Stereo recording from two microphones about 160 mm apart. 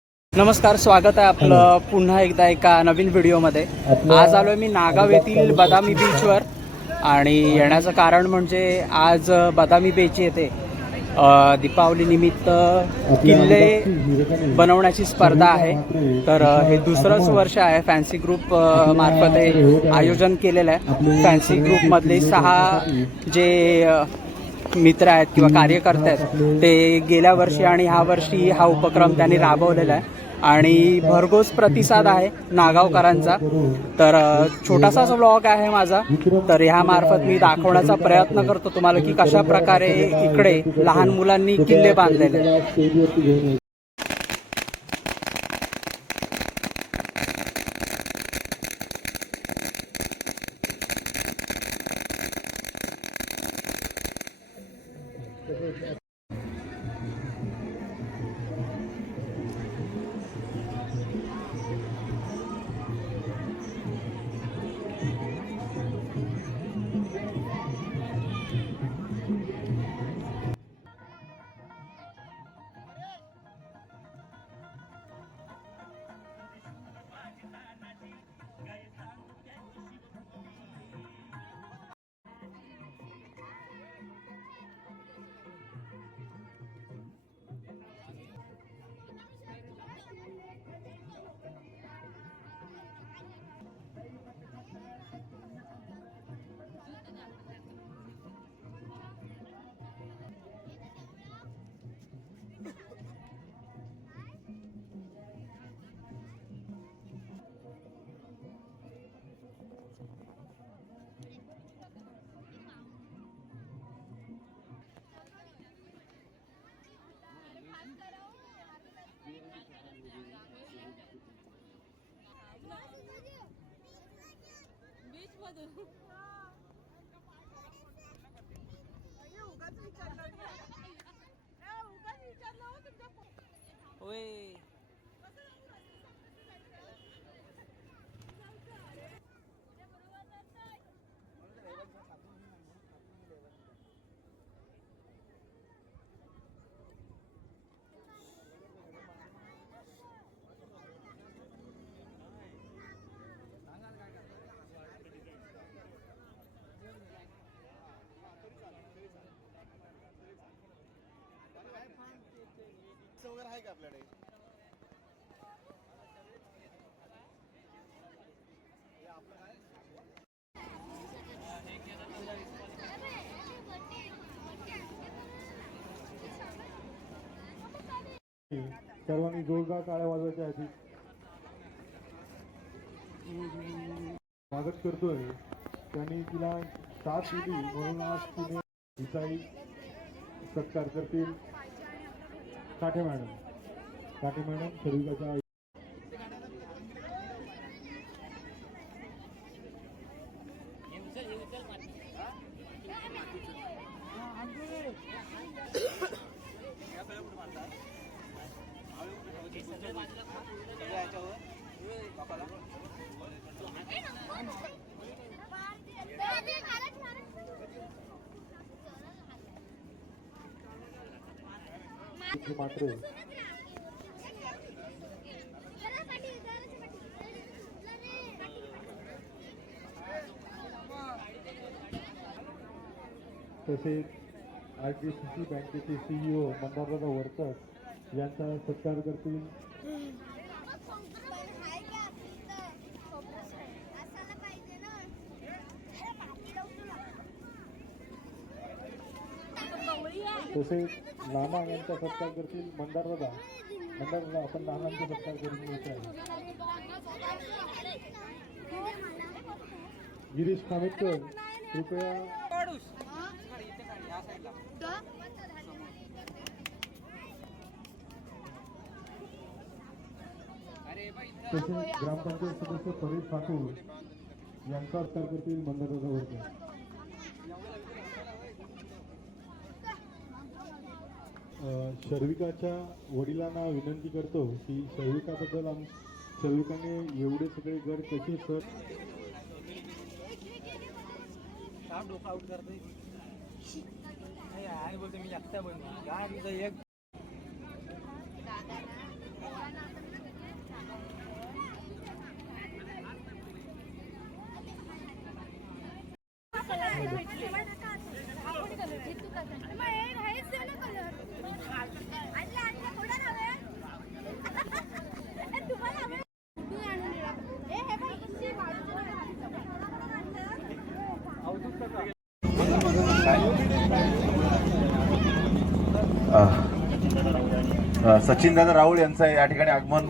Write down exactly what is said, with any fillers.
नमस्कार, स्वागत आहे आपलं पुन्हा एकदा एका नवीन व्हिडिओमध्ये। आज आलोय मी नागाव येथील बदामी बीचवर आणि येण्याचं कारण म्हणजे आज बदामी बीच येथे दीपावली निमित्त किल्ले बनवण्याची स्पर्धा आहे। तर हे दुसरंच वर्ष आहे। फॅन्सी ग्रुप मार्फत हे आयोजन केलेलं आहे। फॅन्सी ग्रुपमधले सहा जे मित्र आहेत किंवा कार्यकर्ते आहेत ते गेल्या वर्षी आणि ह्या वर्षी हा उपक्रम त्यांनी राबवलेला आहे आणि भरघोस प्रतिसाद आहे नागावकरांचा। तर छोटासाच व्लॉग आहे माझा, तर ह्या मार्फत मी दाखवण्याचा प्रयत्न करतो तुम्हाला की कशा प्रकारे इकडे लहान मुलांनी किल्ले बांधलेले। वगैरे आहे का आपल्याकडे? आपलं काय सर्वांनी जोरदार टाळ्या वाजवायच्या आधी स्वागत करतोय. त्यांनी तिला साथ दिली म्हणून आज तिने हिचाही सत्कार करतील. काटे मॅडम काटे मॅडम सर्विकाच्या मात्र तसेच आय डी सी सी बँकेचे सीईओ मंदारदादा वर्तक यांचा सत्कार करतील. तसेच लामा यांचा सत्कार करतील मंदारदादा. मंदारदादा आपण लहानांचा सत्कार करून घ्यायचा आहे. गिरीश खामेटकर कृपया तसेच ग्रामपंचायत सदस्य फरीद ठाकूर यांचा सत्कार करतील मंदारदादा वर्तक. शर्विकाच्या वडिलांना विनंती करतो की शर्विकाबद्दल आम शर्विकाने एवढे सगळे गड कसे सर डोका आउट करते बोलते मी एकटा बनू एक सचिन दादा राऊळ यांचं या ठिकाणी आगमन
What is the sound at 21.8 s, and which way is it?
Speech, 5° left (ahead or behind).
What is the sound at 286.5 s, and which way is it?
Speech, 40° left (ahead or behind).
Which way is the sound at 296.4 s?
55° left (ahead or behind).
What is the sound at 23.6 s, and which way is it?
A man's voice, 5° left (ahead or behind).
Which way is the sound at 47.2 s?
Centre (ahead or behind).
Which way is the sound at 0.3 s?
5° left (ahead or behind).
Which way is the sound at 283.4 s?
45° left (ahead or behind).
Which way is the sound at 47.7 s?
90° left.